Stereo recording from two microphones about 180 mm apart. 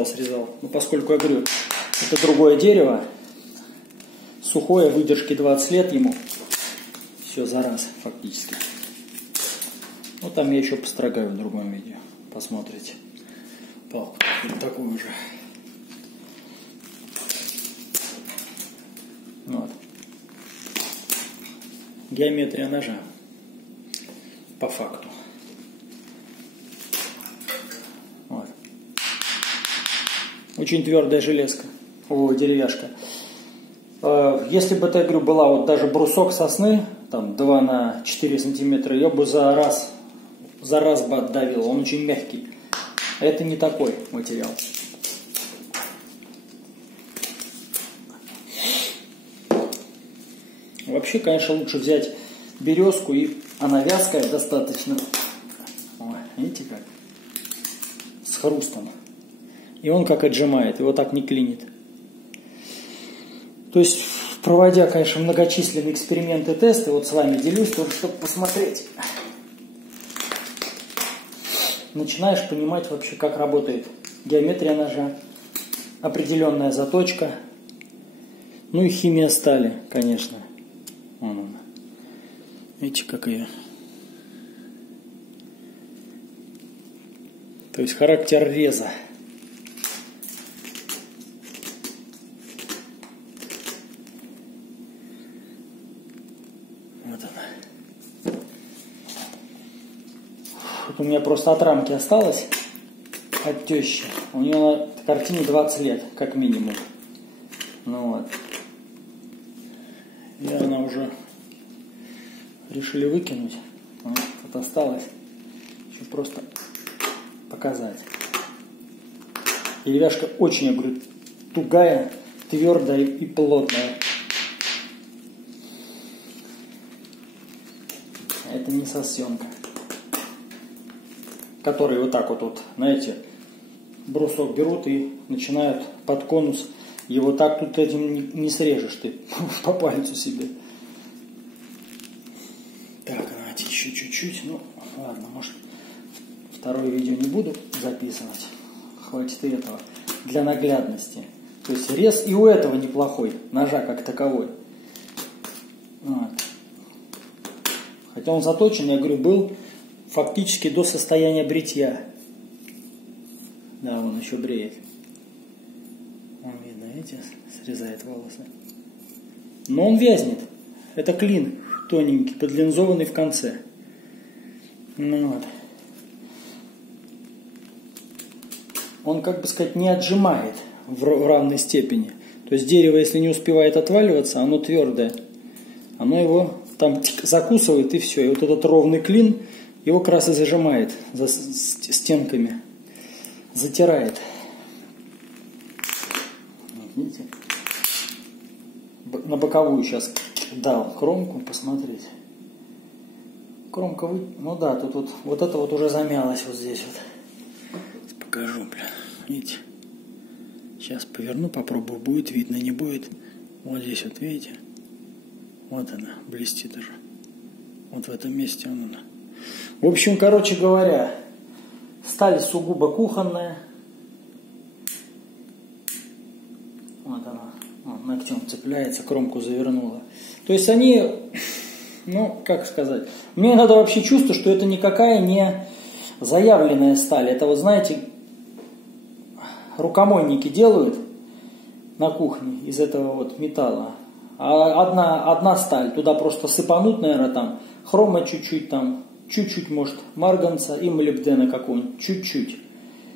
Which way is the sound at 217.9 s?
40° left (ahead or behind).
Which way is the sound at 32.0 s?
20° left (ahead or behind).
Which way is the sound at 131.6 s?
25° left (ahead or behind).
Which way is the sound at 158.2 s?
25° left (ahead or behind).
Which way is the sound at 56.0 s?
25° left (ahead or behind).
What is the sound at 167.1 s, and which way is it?
Speech, 45° left (ahead or behind).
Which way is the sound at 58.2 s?
25° left (ahead or behind).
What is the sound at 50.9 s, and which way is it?
Speech, 40° left (ahead or behind).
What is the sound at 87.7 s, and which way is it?
Speech, 50° left (ahead or behind).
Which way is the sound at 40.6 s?
30° left (ahead or behind).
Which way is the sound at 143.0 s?
50° left (ahead or behind).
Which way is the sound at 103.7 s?
20° left (ahead or behind).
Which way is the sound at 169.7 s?
40° left (ahead or behind).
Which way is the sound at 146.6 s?
30° left (ahead or behind).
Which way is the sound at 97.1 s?
50° left (ahead or behind).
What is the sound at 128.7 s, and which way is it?
Speech, 25° left (ahead or behind).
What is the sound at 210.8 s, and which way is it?
Speech, 40° left (ahead or behind).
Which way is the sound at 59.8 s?
45° left (ahead or behind).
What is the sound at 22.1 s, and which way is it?
Speech, 45° left (ahead or behind).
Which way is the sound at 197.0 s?
25° left (ahead or behind).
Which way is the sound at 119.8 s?
25° left (ahead or behind).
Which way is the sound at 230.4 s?
45° left (ahead or behind).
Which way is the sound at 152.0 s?
25° left (ahead or behind).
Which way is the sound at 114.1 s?
25° left (ahead or behind).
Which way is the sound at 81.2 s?
35° left (ahead or behind).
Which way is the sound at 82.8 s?
40° left (ahead or behind).